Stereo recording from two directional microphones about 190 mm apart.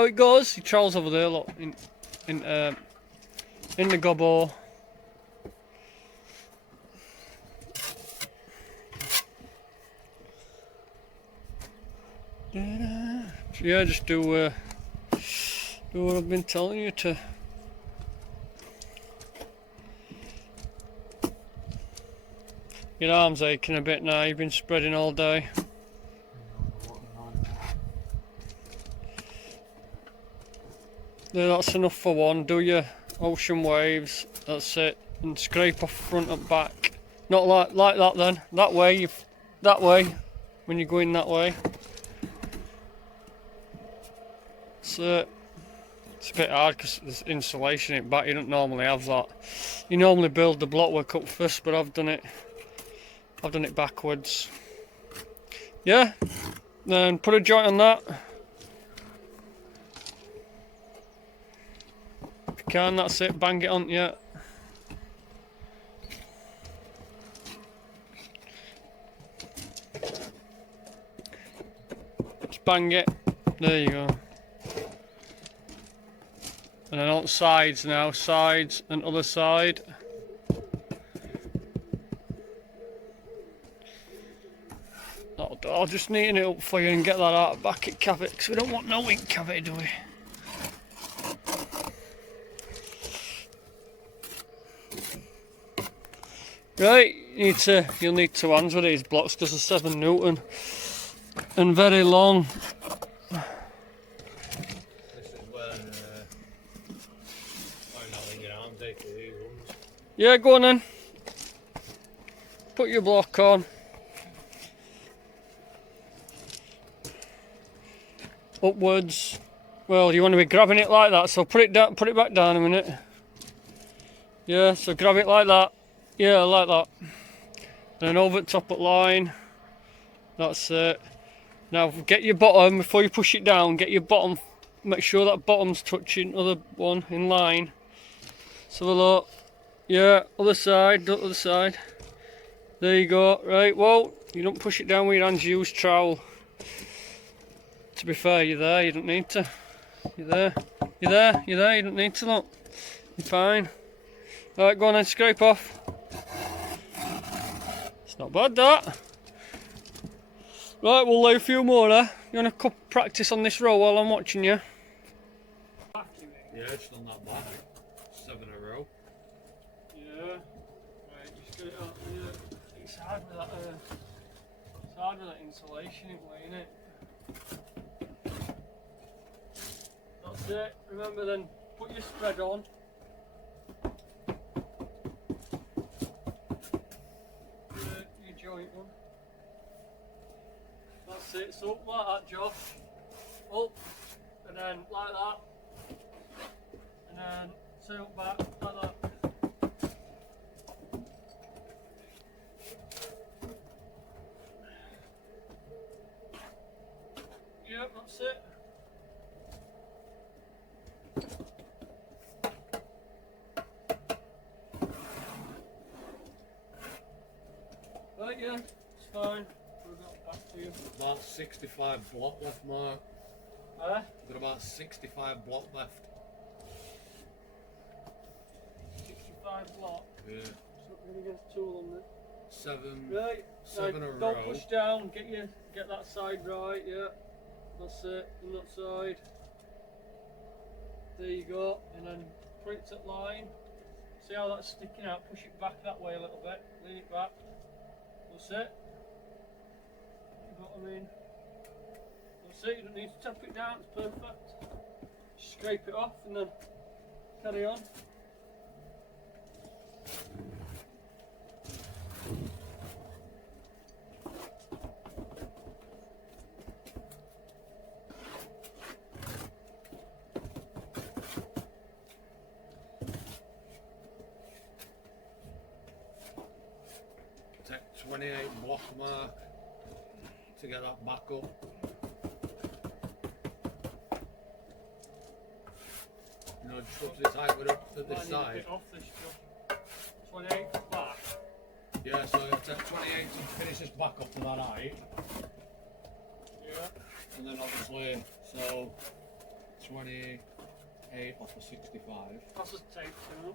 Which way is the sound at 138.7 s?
Centre (ahead or behind).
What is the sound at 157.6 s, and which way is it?
Filing, 25° right (ahead or behind).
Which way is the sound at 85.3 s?
10° right (ahead or behind).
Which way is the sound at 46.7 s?
5° right (ahead or behind).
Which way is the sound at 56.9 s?
5° right (ahead or behind).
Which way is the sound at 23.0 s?
5° left (ahead or behind).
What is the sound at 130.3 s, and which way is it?
Speech, centre (ahead or behind).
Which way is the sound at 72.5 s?
5° right (ahead or behind).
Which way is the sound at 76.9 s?
10° right (ahead or behind).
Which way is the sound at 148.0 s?
5° right (ahead or behind).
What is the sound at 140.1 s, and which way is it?
Speech, 5° right (ahead or behind).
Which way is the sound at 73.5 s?
Centre (ahead or behind).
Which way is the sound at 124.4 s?
5° right (ahead or behind).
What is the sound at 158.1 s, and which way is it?
Speech, 5° right (ahead or behind).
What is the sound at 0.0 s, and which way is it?
Speech, 5° left (ahead or behind).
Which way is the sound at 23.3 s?
5° left (ahead or behind).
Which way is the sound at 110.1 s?
10° right (ahead or behind).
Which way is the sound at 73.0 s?
15° right (ahead or behind).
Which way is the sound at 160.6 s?
5° right (ahead or behind).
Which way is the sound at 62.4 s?
5° left (ahead or behind).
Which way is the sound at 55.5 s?
Centre (ahead or behind).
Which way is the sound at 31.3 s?
Centre (ahead or behind).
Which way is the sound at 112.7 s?
5° left (ahead or behind).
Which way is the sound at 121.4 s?
Centre (ahead or behind).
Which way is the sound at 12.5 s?
5° left (ahead or behind).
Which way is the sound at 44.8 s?
5° right (ahead or behind).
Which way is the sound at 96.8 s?
10° right (ahead or behind).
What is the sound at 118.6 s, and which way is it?
Speech, centre (ahead or behind).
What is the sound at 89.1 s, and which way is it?
Speech, centre (ahead or behind).